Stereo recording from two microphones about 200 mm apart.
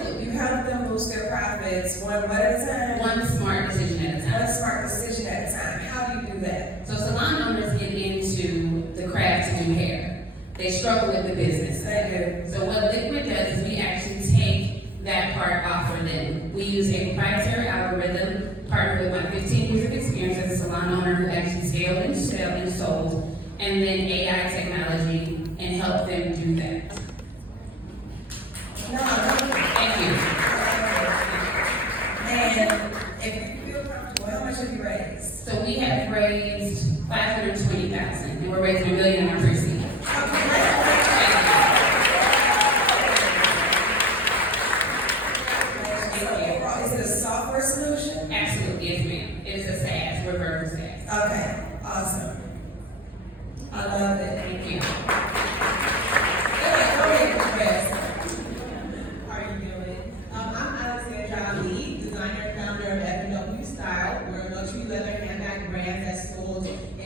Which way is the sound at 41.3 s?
10° right (ahead or behind).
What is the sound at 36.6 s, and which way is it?
A capella, 10° right (ahead or behind).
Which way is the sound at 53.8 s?
10° right (ahead or behind).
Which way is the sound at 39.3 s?
10° right (ahead or behind).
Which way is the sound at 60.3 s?
10° right (ahead or behind).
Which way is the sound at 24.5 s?
10° right (ahead or behind).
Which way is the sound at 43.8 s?
10° right (ahead or behind).